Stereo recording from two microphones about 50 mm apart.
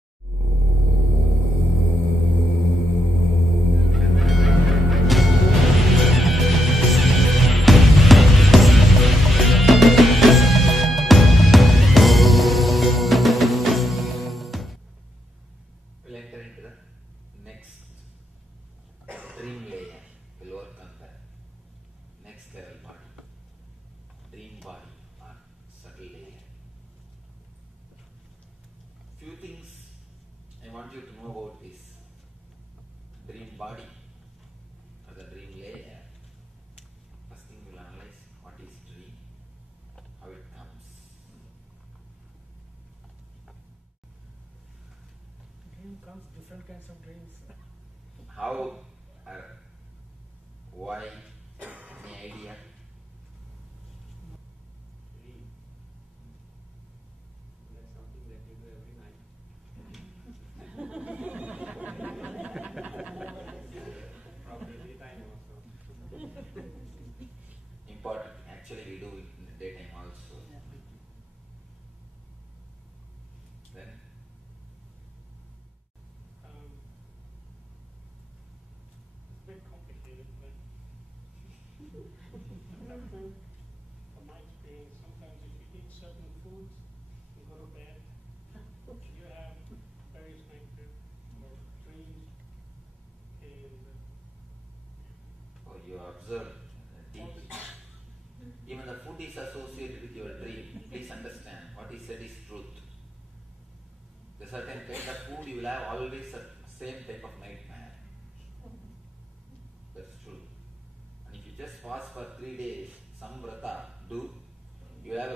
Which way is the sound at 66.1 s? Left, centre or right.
Right.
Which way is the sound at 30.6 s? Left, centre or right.
Centre.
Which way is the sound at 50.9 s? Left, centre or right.
Centre.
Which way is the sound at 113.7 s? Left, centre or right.
Centre.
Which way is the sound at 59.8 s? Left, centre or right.
Centre.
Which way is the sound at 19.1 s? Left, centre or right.
Right.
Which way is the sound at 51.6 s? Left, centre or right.
Right.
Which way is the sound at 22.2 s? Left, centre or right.
Right.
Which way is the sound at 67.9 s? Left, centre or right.
Centre.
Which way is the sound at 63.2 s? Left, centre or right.
Right.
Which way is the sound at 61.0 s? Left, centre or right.
Right.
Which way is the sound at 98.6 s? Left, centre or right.
Centre.